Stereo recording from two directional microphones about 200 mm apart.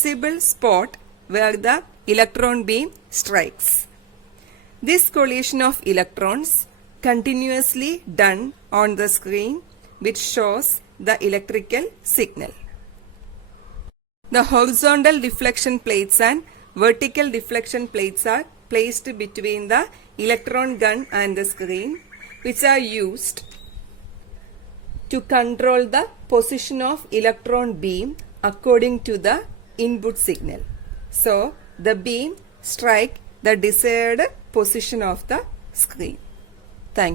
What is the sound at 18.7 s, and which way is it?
A woman's voice, 50° right (ahead or behind).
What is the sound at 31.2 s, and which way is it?
A woman's voice, 45° right (ahead or behind).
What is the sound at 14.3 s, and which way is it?
Speech, 55° right (ahead or behind).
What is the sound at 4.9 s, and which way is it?
Speech, 50° right (ahead or behind).